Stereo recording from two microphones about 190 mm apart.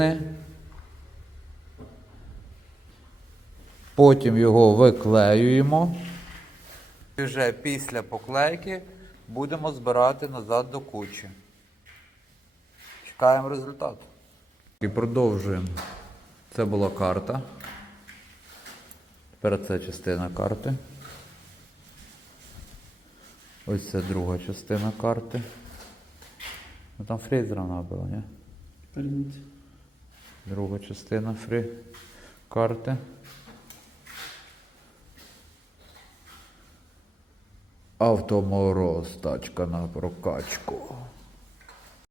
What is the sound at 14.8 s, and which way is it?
Speech, 5° left (ahead or behind).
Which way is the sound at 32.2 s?
5° right (ahead or behind).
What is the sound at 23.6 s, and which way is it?
Speech, 10° left (ahead or behind).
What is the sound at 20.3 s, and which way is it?
Speech, 20° left (ahead or behind).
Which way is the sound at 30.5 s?
Centre (ahead or behind).